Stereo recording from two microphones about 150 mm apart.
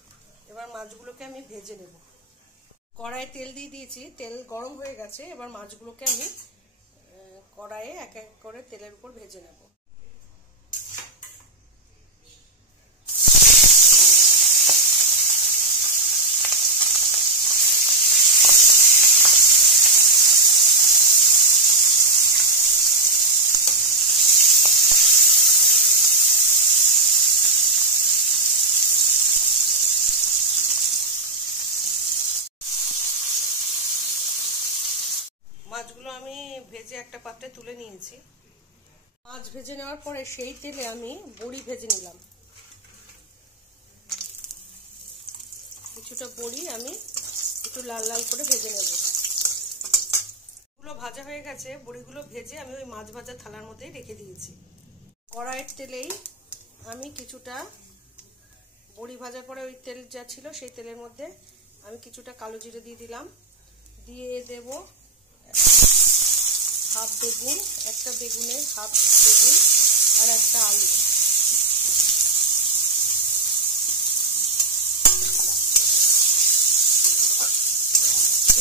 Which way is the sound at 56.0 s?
10° right (ahead or behind).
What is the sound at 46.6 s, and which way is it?
Speech, centre (ahead or behind).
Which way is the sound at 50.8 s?
Centre (ahead or behind).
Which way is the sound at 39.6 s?
15° left (ahead or behind).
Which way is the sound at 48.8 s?
20° right (ahead or behind).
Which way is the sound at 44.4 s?
5° left (ahead or behind).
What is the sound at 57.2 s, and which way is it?
Speech, centre (ahead or behind).